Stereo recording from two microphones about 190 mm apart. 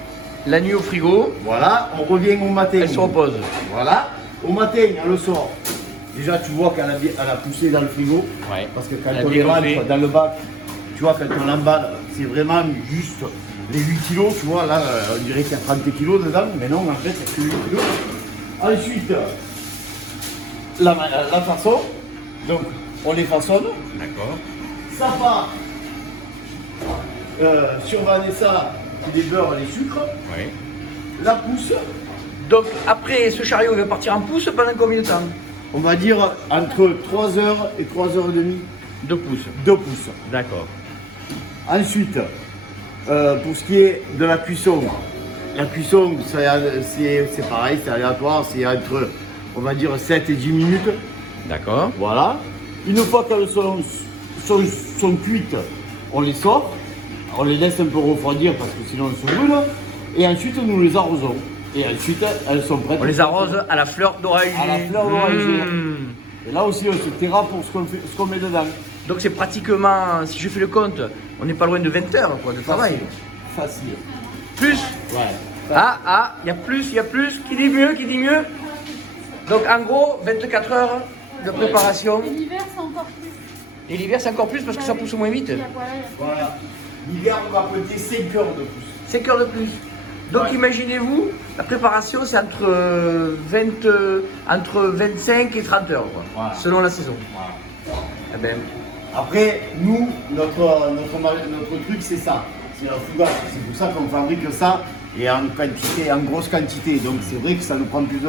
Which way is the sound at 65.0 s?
10° left (ahead or behind).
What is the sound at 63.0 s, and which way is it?
A man's voice, 10° left (ahead or behind).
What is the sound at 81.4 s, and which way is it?
A man's voice, 15° left (ahead or behind).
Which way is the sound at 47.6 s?
Centre (ahead or behind).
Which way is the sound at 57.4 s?
20° left (ahead or behind).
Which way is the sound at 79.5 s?
10° left (ahead or behind).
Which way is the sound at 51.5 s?
5° left (ahead or behind).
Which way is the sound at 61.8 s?
20° left (ahead or behind).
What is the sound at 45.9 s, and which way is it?
A man's voice, 5° right (ahead or behind).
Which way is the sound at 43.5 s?
15° left (ahead or behind).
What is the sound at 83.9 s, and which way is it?
A man's voice, centre (ahead or behind).